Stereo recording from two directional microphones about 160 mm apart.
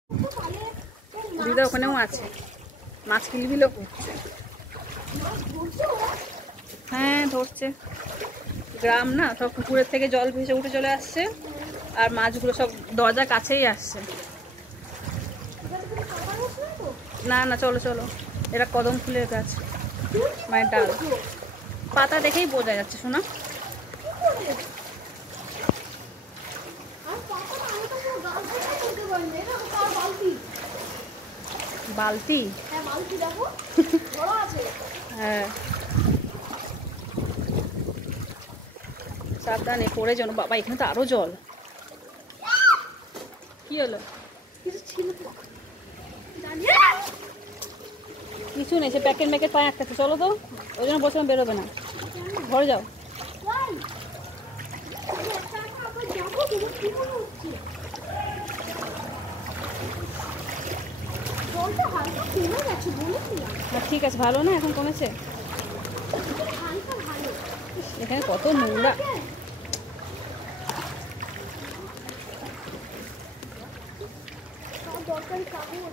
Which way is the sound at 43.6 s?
25° left (ahead or behind).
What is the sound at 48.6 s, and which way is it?
Speech, 30° left (ahead or behind).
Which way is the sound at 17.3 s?
10° left (ahead or behind).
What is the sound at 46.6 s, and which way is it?
Speech, 10° left (ahead or behind).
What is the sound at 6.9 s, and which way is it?
Speech, 10° left (ahead or behind).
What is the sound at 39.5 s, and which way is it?
Speech, 20° left (ahead or behind).